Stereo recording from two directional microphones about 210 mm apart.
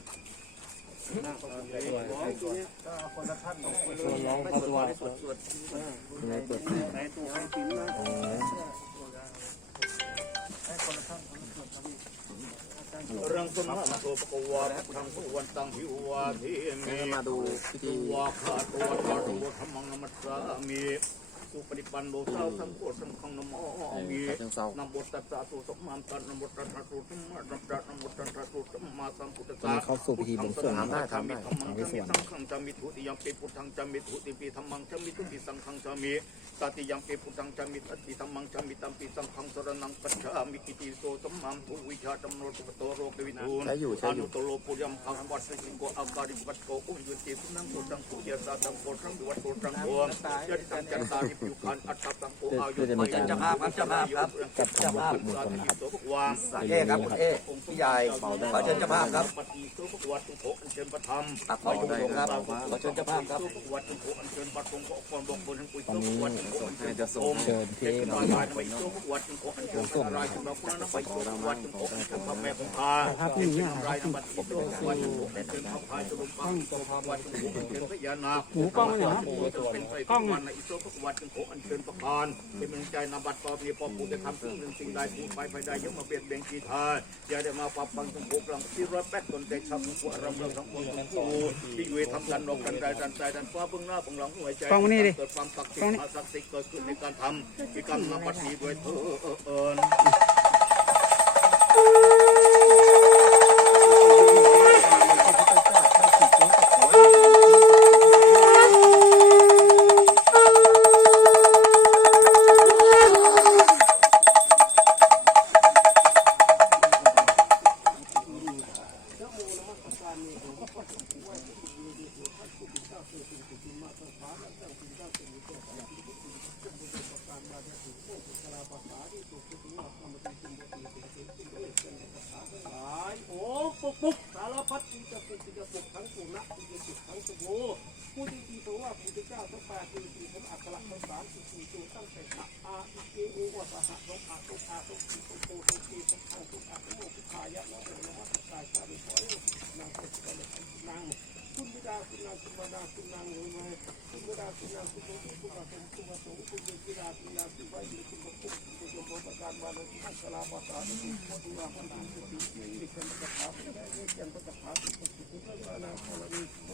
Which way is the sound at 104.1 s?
30° left (ahead or behind).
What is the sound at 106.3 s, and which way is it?
Music, 40° left (ahead or behind).